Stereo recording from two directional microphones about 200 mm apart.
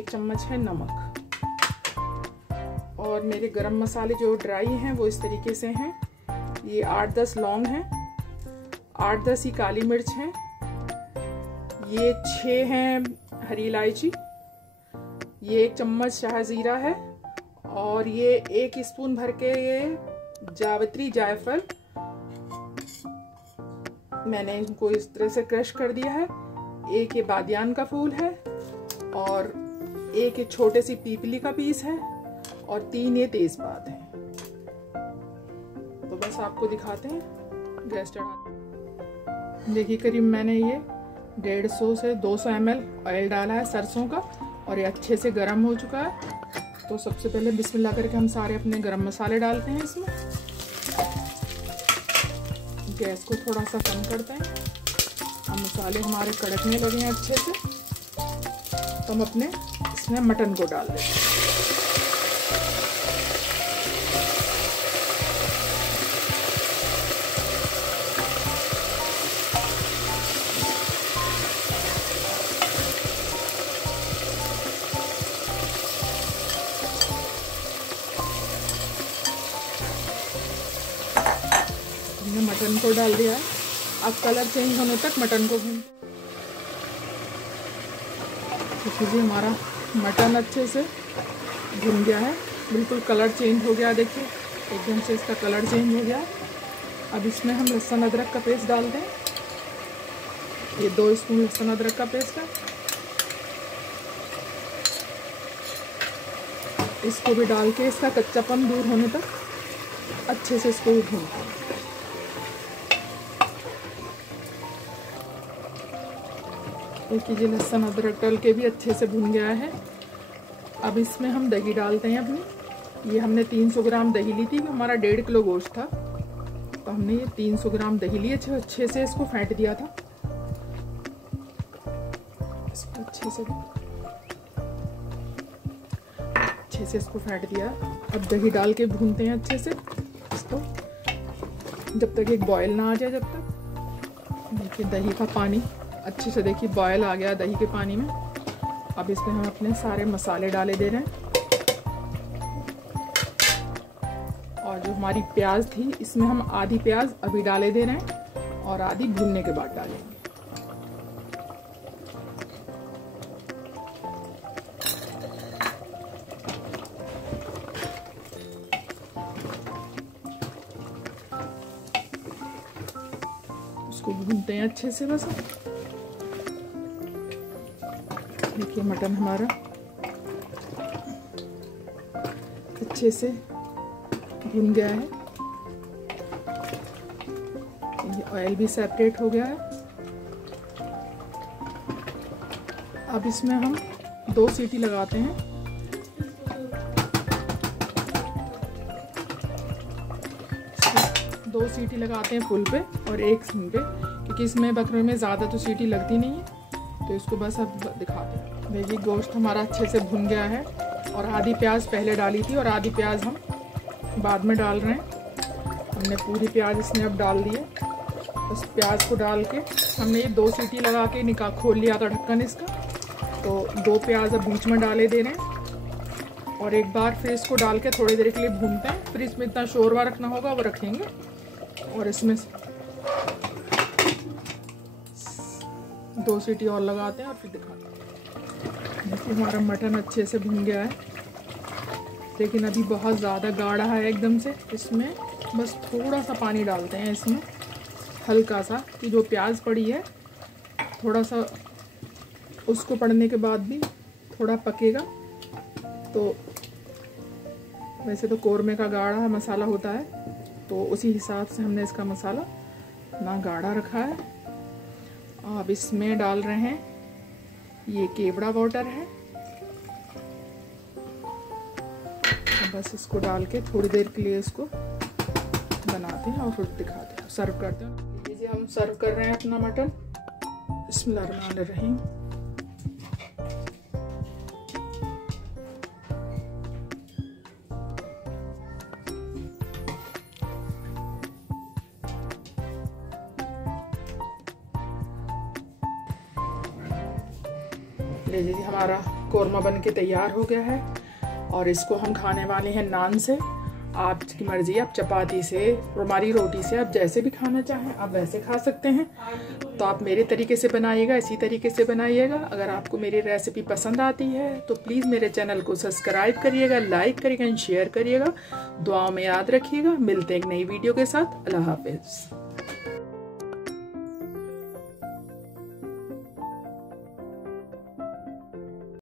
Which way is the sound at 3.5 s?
20° left (ahead or behind).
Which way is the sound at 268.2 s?
5° left (ahead or behind).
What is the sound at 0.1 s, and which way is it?
Speech, 20° left (ahead or behind).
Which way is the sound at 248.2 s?
15° left (ahead or behind).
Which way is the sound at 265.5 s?
Centre (ahead or behind).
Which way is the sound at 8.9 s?
10° left (ahead or behind).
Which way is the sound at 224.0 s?
10° left (ahead or behind).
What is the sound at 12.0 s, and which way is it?
Music, 15° left (ahead or behind).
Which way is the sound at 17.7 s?
20° left (ahead or behind).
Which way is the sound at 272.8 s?
10° left (ahead or behind).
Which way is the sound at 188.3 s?
10° left (ahead or behind).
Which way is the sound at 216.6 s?
10° left (ahead or behind).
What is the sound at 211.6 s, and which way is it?
Speech, centre (ahead or behind).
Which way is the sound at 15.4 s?
15° left (ahead or behind).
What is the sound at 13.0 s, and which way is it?
Speech, 10° left (ahead or behind).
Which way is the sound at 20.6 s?
20° left (ahead or behind).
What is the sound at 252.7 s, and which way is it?
Speech, 15° left (ahead or behind).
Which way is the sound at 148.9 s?
5° left (ahead or behind).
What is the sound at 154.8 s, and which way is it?
Speech, centre (ahead or behind).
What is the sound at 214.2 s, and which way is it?
Speech, 15° right (ahead or behind).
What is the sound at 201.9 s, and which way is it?
Speech, centre (ahead or behind).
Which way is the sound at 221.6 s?
5° left (ahead or behind).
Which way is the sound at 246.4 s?
5° left (ahead or behind).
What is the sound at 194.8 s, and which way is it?
A woman's voice, 15° left (ahead or behind).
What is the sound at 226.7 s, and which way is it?
Speech, centre (ahead or behind).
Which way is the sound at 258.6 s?
10° left (ahead or behind).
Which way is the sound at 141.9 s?
15° left (ahead or behind).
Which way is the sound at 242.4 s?
5° left (ahead or behind).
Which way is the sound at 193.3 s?
15° left (ahead or behind).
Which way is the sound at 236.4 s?
5° right (ahead or behind).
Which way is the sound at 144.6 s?
5° left (ahead or behind).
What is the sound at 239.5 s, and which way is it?
Speech, 10° left (ahead or behind).